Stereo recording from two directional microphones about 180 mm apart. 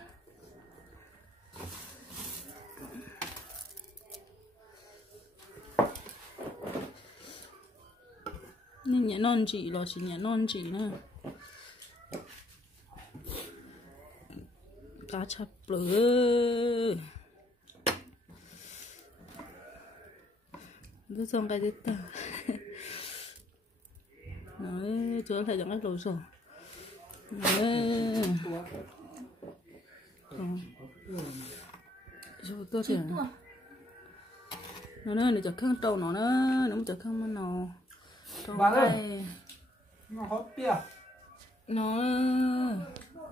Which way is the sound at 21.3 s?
40° left (ahead or behind).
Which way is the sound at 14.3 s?
35° left (ahead or behind).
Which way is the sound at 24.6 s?
30° left (ahead or behind).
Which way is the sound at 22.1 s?
40° left (ahead or behind).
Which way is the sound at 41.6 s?
35° left (ahead or behind).